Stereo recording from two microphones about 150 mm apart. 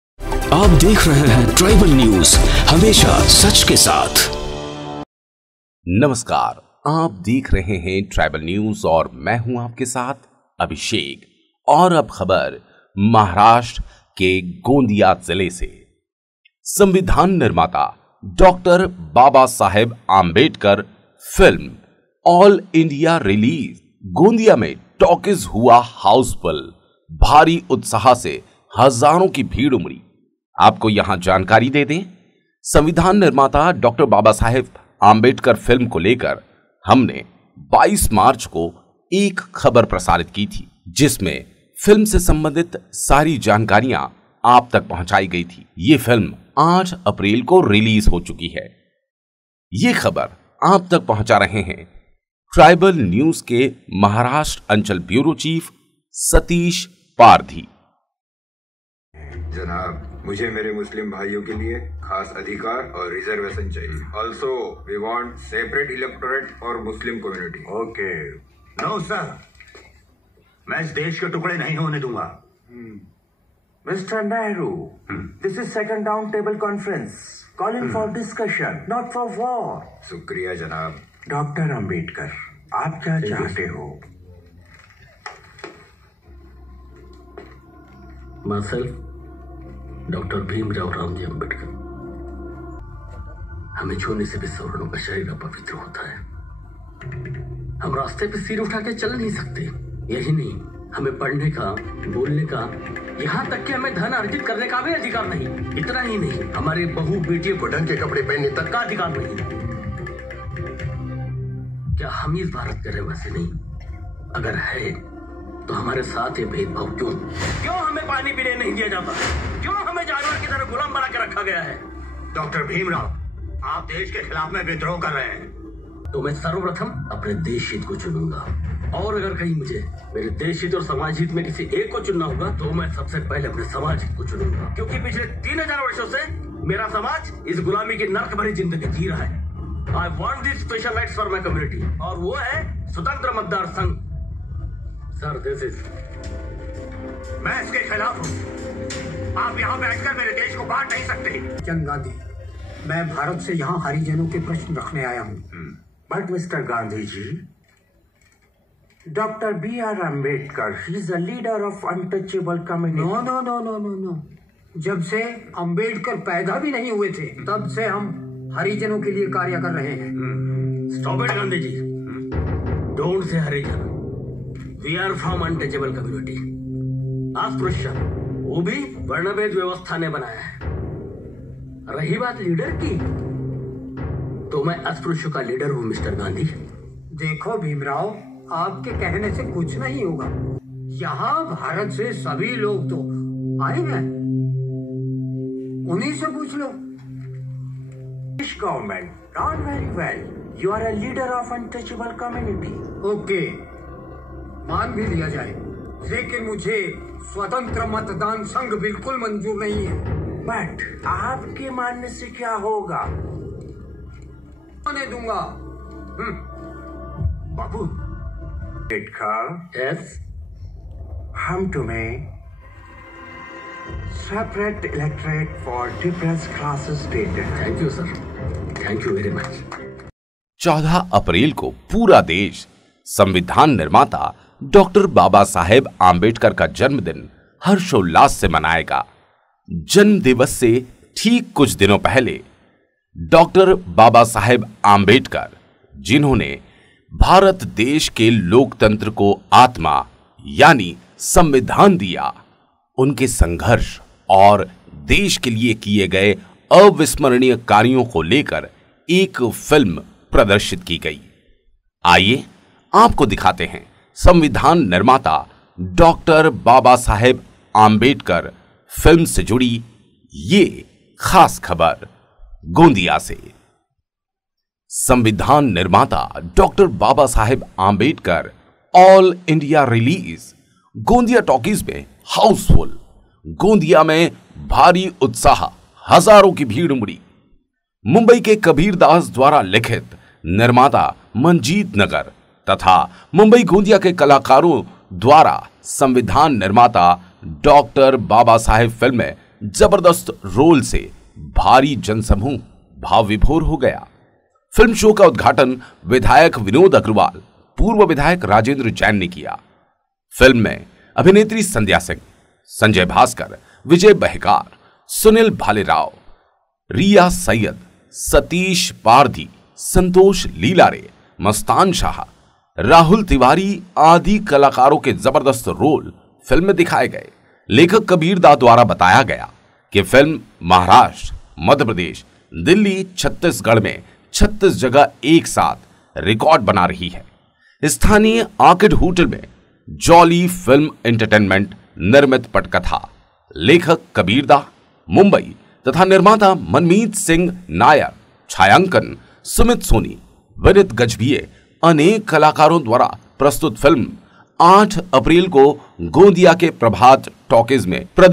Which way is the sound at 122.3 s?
10° left (ahead or behind).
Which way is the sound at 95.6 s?
15° left (ahead or behind).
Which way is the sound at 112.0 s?
10° left (ahead or behind).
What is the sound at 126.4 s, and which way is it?
A man's voice, 15° left (ahead or behind).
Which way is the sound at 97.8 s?
10° left (ahead or behind).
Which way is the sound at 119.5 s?
10° left (ahead or behind).